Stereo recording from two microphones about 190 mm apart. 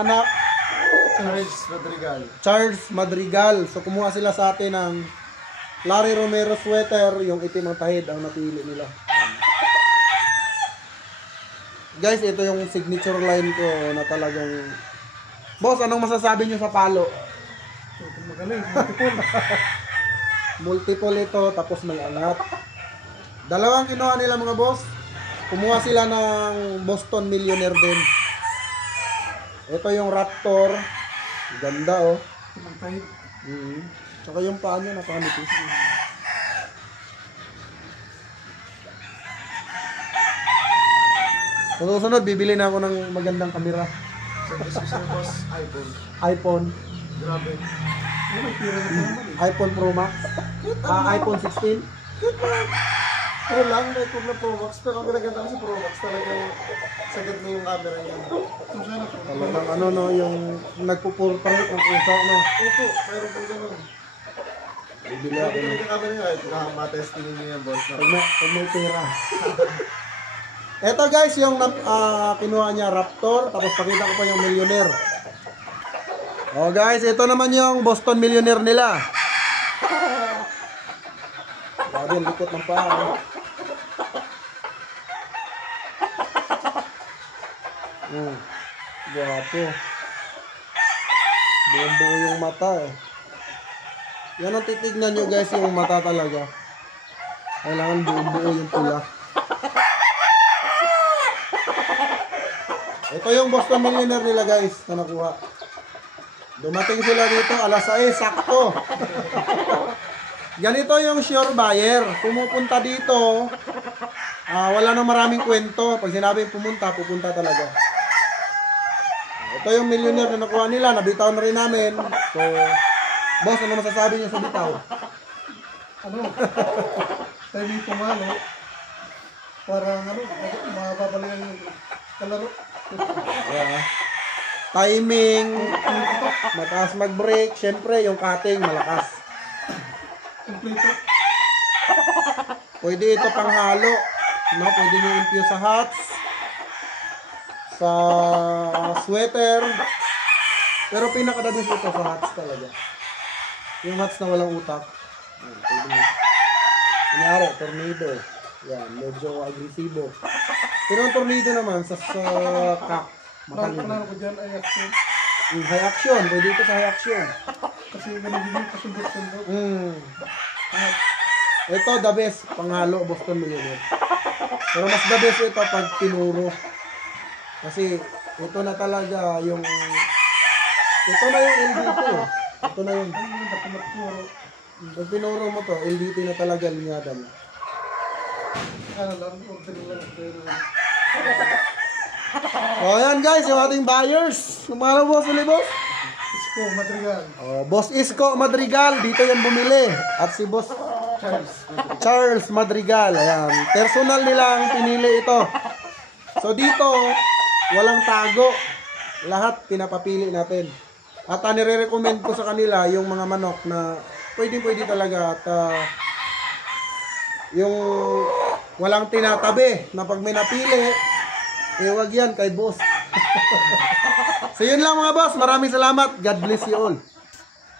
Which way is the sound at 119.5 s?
5° right (ahead or behind).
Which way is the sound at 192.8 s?
20° left (ahead or behind).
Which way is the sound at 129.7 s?
15° left (ahead or behind).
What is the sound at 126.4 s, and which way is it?
A man's voice, 10° right (ahead or behind).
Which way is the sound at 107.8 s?
15° right (ahead or behind).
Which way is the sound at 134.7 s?
15° right (ahead or behind).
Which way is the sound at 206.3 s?
10° right (ahead or behind).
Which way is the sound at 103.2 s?
5° right (ahead or behind).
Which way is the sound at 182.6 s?
10° right (ahead or behind).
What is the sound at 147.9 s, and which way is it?
Speech, 5° right (ahead or behind).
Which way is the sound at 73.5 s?
30° right (ahead or behind).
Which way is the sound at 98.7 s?
15° left (ahead or behind).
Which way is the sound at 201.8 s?
10° left (ahead or behind).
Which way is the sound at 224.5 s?
5° right (ahead or behind).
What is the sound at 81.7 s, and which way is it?
Speech, 15° right (ahead or behind).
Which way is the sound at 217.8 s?
Centre (ahead or behind).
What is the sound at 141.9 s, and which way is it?
Speech, centre (ahead or behind).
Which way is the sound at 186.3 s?
15° right (ahead or behind).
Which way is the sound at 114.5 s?
5° right (ahead or behind).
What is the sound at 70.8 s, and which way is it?
A man's voice, 15° right (ahead or behind).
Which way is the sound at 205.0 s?
5° left (ahead or behind).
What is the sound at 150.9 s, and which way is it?
Speech, 10° right (ahead or behind).